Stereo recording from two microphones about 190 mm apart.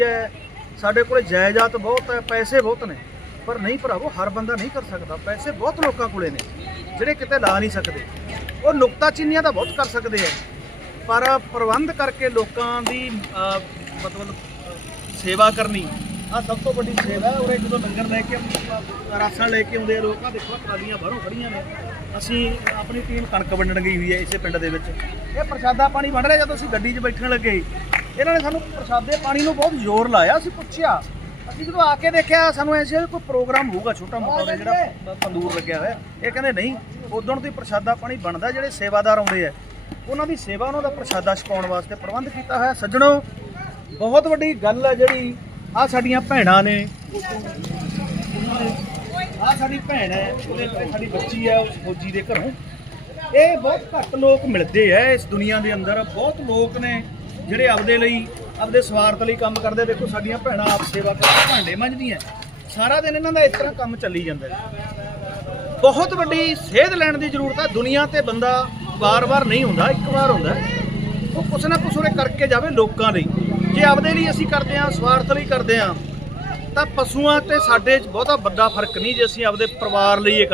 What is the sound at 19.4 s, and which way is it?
Speech, 75° right (ahead or behind).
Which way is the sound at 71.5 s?
Centre (ahead or behind).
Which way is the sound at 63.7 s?
20° left (ahead or behind).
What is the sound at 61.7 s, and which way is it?
Speech, 55° left (ahead or behind).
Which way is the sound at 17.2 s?
25° right (ahead or behind).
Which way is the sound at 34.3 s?
60° right (ahead or behind).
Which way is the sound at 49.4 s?
50° left (ahead or behind).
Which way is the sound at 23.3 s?
65° right (ahead or behind).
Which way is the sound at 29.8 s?
30° right (ahead or behind).